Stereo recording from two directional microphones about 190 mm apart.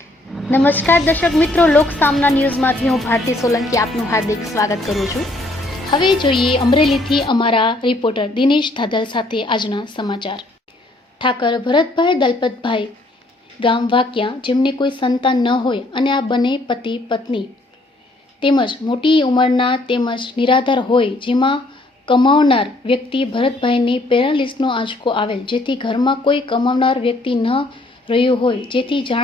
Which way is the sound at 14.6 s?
25° left (ahead or behind).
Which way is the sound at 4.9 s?
Centre (ahead or behind).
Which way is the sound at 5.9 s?
25° left (ahead or behind).